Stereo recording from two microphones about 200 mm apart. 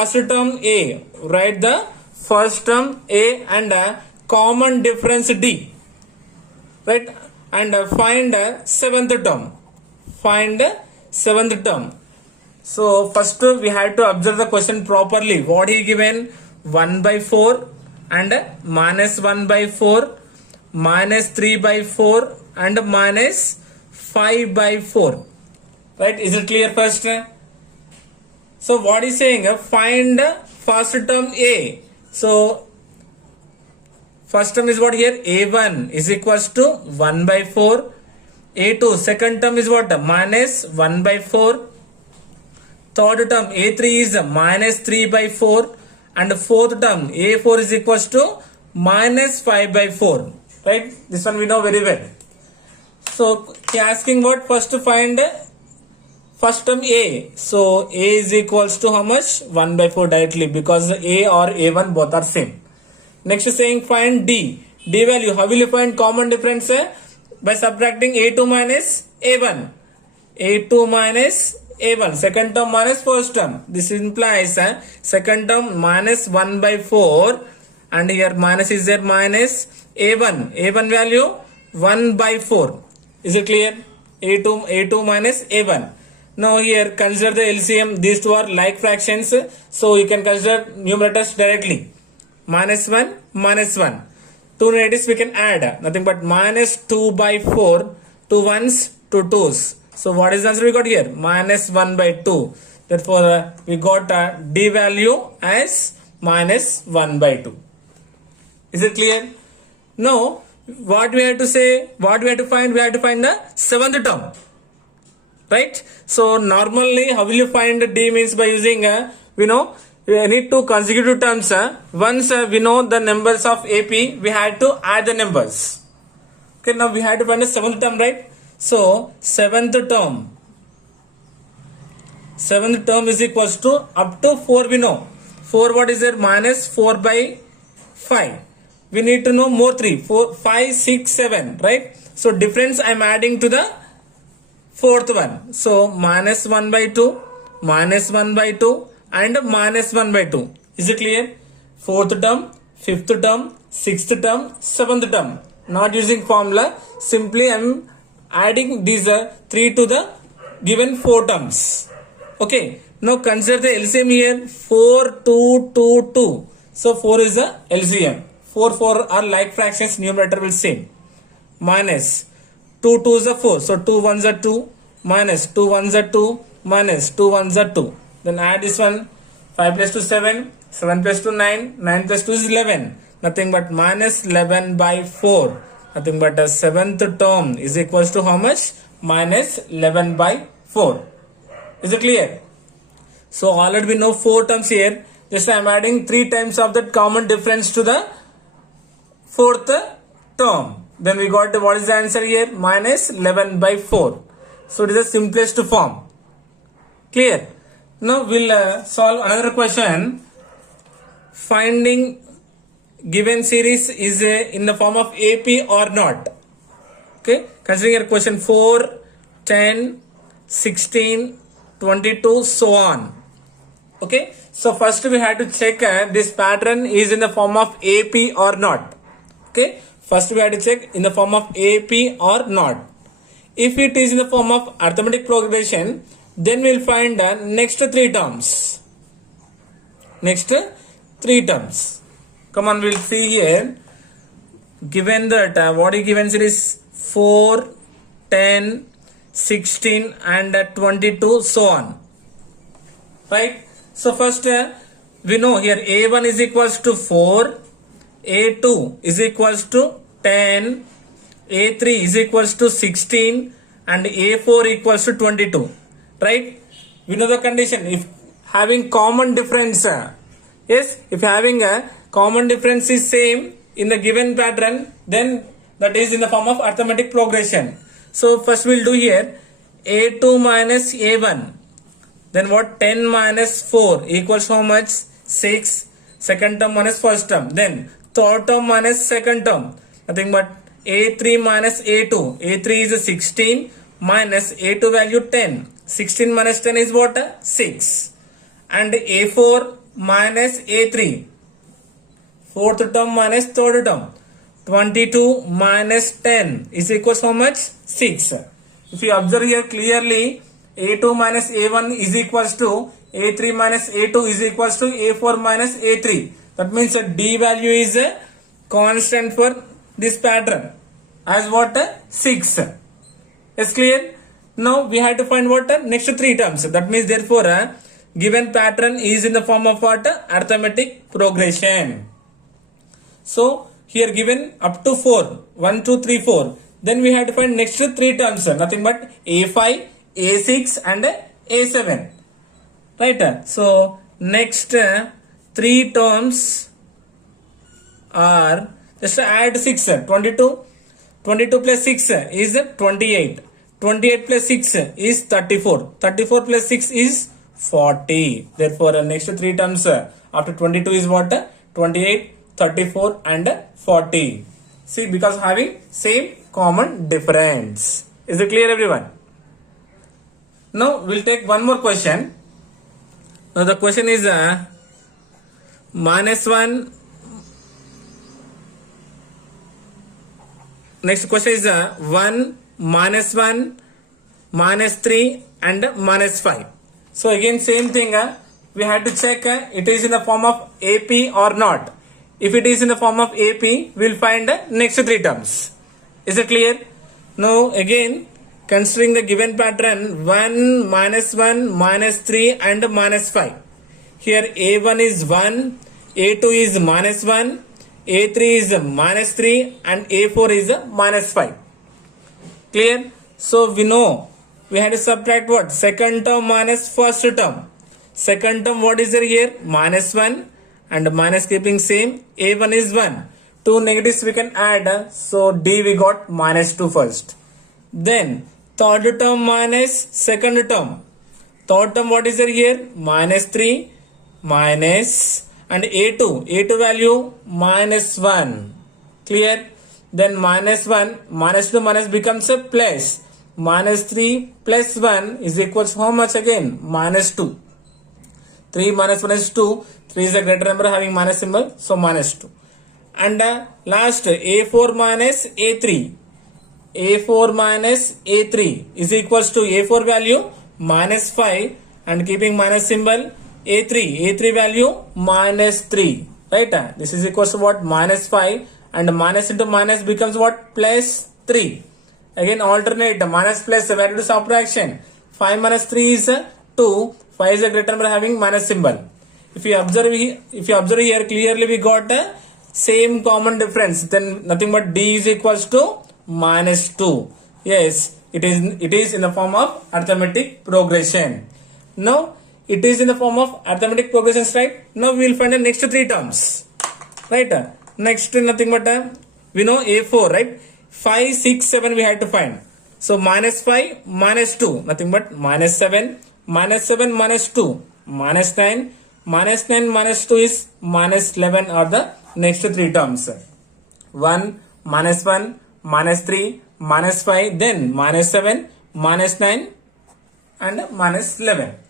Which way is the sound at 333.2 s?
30° left (ahead or behind).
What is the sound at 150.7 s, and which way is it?
A man's voice, 35° left (ahead or behind).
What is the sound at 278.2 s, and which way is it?
Speech, 60° left (ahead or behind).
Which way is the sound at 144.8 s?
45° left (ahead or behind).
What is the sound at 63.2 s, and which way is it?
A man's voice, 25° left (ahead or behind).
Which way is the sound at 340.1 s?
15° left (ahead or behind).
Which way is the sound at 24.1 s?
55° left (ahead or behind).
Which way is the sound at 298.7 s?
45° left (ahead or behind).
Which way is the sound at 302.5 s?
40° left (ahead or behind).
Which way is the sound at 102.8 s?
35° left (ahead or behind).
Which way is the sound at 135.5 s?
60° left (ahead or behind).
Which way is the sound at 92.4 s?
45° left (ahead or behind).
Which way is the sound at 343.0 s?
30° left (ahead or behind).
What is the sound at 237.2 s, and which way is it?
A woman's voice, 30° left (ahead or behind).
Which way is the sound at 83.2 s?
30° left (ahead or behind).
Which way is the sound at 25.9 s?
25° left (ahead or behind).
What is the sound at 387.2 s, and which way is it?
Speech, 30° left (ahead or behind).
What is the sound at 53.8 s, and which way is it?
A man's voice, 30° left (ahead or behind).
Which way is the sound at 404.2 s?
40° left (ahead or behind).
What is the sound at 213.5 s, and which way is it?
Speech, 45° left (ahead or behind).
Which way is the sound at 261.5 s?
60° left (ahead or behind).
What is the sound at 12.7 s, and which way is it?
Speech, 15° left (ahead or behind).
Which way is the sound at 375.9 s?
65° left (ahead or behind).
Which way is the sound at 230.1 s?
35° left (ahead or behind).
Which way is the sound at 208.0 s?
20° left (ahead or behind).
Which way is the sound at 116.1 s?
65° left (ahead or behind).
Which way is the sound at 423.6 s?
20° left (ahead or behind).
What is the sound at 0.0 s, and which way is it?
Speech, 30° left (ahead or behind).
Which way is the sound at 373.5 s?
60° left (ahead or behind).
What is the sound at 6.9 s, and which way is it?
Speech, 20° left (ahead or behind).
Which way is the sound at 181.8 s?
15° left (ahead or behind).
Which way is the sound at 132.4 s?
40° left (ahead or behind).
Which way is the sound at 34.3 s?
50° left (ahead or behind).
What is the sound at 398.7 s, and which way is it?
A man's voice, 40° left (ahead or behind).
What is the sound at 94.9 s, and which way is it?
A man's voice, 40° left (ahead or behind).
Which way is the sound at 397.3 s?
40° left (ahead or behind).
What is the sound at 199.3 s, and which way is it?
A man's voice, 15° left (ahead or behind).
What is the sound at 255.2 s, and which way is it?
Speech, 60° left (ahead or behind).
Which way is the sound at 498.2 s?
40° left (ahead or behind).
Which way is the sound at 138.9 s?
40° left (ahead or behind).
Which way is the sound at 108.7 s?
15° left (ahead or behind).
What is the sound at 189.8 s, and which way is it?
Speech, 25° left (ahead or behind).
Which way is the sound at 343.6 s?
45° left (ahead or behind).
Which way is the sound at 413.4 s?
25° left (ahead or behind).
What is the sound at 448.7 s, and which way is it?
Speech, 20° left (ahead or behind).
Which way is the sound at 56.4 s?
25° left (ahead or behind).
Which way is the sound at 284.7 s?
50° left (ahead or behind).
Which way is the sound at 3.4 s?
25° left (ahead or behind).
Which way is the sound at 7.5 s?
30° left (ahead or behind).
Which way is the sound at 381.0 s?
55° left (ahead or behind).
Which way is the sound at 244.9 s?
60° left (ahead or behind).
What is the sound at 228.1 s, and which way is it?
Speech, 15° left (ahead or behind).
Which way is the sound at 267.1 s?
35° left (ahead or behind).